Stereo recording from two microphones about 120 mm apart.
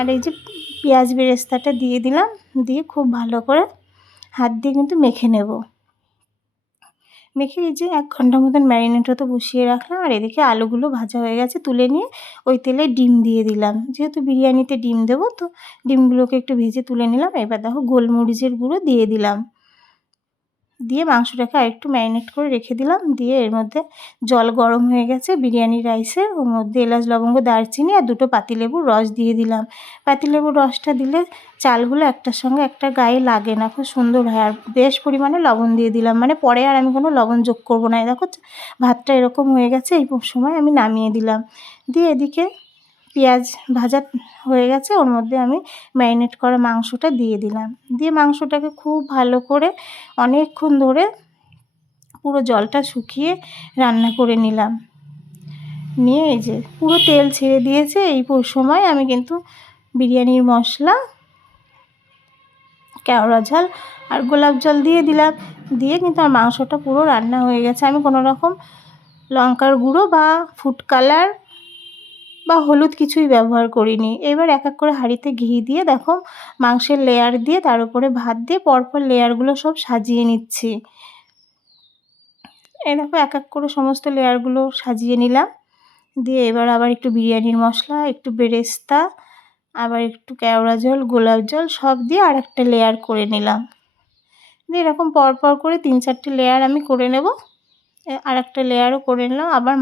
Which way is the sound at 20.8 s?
15° left (ahead or behind).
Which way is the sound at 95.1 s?
25° left (ahead or behind).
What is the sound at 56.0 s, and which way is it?
A woman's voice, 10° left (ahead or behind).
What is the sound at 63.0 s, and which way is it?
Speech, 15° left (ahead or behind).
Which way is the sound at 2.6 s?
15° left (ahead or behind).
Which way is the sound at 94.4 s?
20° left (ahead or behind).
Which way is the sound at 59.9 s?
15° left (ahead or behind).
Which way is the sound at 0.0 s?
20° left (ahead or behind).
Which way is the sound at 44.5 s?
15° left (ahead or behind).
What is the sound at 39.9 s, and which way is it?
A woman's voice, 10° left (ahead or behind).